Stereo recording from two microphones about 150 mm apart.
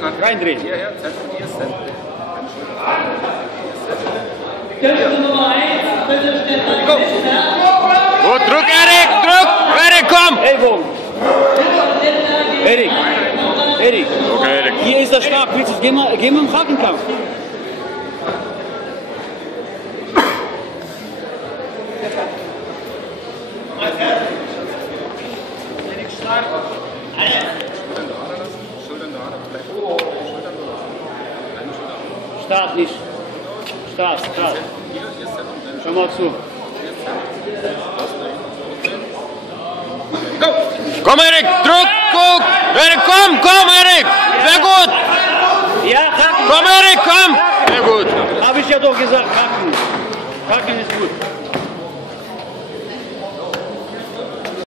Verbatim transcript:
Reindrehen. Ja, ja, hier ist Kämpfer Nummer eins, bitte stellt euch fest. Gut, drück, Erik, drück! Erik, komm! Ellbogen! Erik! Erik! Okay, Erik. Hier ist er stark. Willst du, gehen wir, gehen wir im Hakenkampf. Erik stark. Schultern da, vielleicht Schultern da. Eine Schulter. Start nicht. Start, Start. Schau mal zu. Go! Komm, Erik, drück, guck! Erik, komm, komm, Erik! Sehr gut! Ja, Haken! Komm, Erik, komm! Sehr gut! Hab ich ja doch gesagt, Haken. Haken ist gut.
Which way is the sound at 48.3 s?
55° right (ahead or behind).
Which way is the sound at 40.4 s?
Centre (ahead or behind).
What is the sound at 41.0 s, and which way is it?
A man's voice, centre (ahead or behind).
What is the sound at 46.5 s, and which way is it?
A man's voice, centre (ahead or behind).